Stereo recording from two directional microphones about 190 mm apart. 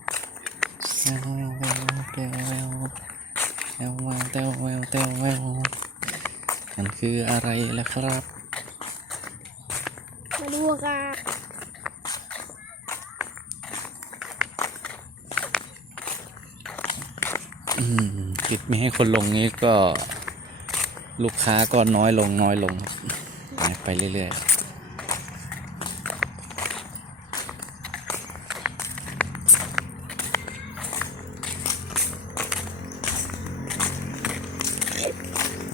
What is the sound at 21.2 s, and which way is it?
Speech, 30° right (ahead or behind).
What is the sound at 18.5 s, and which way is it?
Speech, 35° right (ahead or behind).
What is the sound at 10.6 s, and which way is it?
Speech, 50° right (ahead or behind).